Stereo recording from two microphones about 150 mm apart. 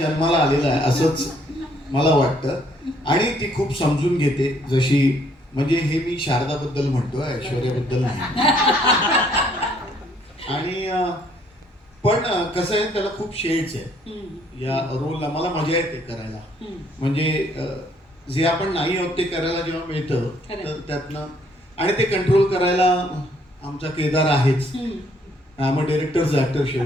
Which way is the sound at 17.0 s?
40° left (ahead or behind).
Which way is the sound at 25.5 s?
35° left (ahead or behind).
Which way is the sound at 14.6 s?
40° left (ahead or behind).